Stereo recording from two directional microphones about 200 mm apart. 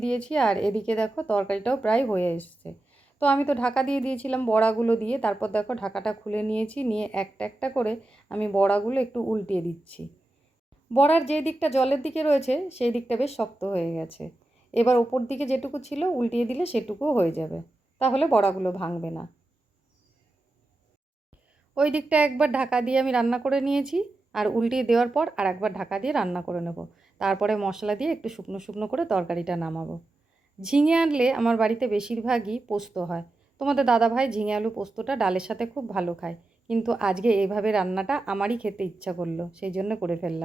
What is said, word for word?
দিয়েছি আর এদিকে দেখো তরকারিটাও প্রায় হয়ে এসছে। তো আমি তো ঢাকা দিয়ে দিয়েছিলাম বড়াগুলো দিয়ে, তারপর দেখো ঢাকাটা খুলে নিয়েছি, নিয়ে একটা একটা করে আমি বড়াগুলো একটু উল্টিয়ে দিচ্ছি। বড়ার যে দিকটা জলের দিকে রয়েছে সেই দিকটা বেশ শক্ত হয়ে গেছে, এবার ওপর দিকে যেটুকু ছিল উল্টিয়ে দিলে সেটুকুও হয়ে যাবে, তাহলে বড়াগুলো ভাঙবে না। ওই দিকটা একবার ঢাকা দিয়ে আমি রান্না করে নিয়েছি, আর উল্টিয়ে দেওয়ার পর আর একবার ঢাকা দিয়ে রান্না করে নেব। তারপরে মশলা দিয়ে একটু শুকনো শুকনো করে তরকারিটা নামাবো। ঝিঙে আনলে আমার বাড়িতে বেশিরভাগই পোস্ত হয়। তোমাদের দাদাভাই ঝিঙে আলু পোস্তটা ডালের সাথে খুব ভালো খায়, কিন্তু আজকে এইভাবে রান্নাটা আমারই খেতে ইচ্ছা করলো, সেই জন্য করে ফেললাম।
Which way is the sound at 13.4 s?
10° left (ahead or behind).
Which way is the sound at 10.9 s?
30° left (ahead or behind).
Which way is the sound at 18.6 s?
10° left (ahead or behind).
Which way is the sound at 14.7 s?
30° left (ahead or behind).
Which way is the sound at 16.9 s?
10° left (ahead or behind).